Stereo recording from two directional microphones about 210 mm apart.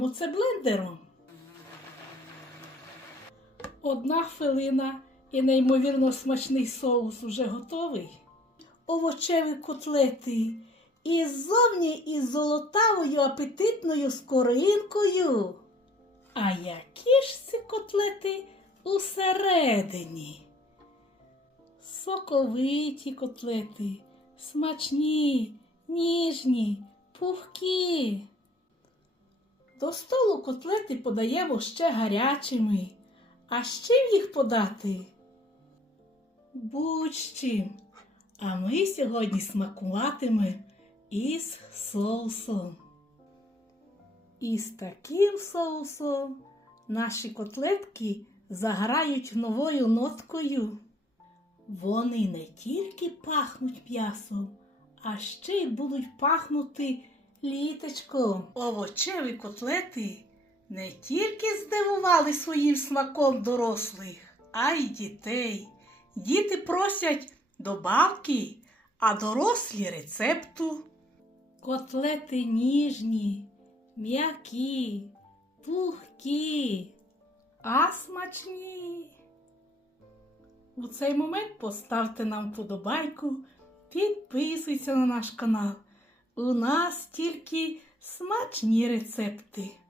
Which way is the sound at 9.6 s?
30° left (ahead or behind).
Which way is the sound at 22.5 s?
25° left (ahead or behind).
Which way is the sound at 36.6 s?
30° left (ahead or behind).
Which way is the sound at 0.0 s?
25° left (ahead or behind).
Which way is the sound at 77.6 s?
10° left (ahead or behind).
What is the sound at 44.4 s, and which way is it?
A woman's voice, 15° left (ahead or behind).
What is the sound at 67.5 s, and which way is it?
Speech, 5° left (ahead or behind).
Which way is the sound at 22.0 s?
25° left (ahead or behind).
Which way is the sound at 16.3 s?
25° left (ahead or behind).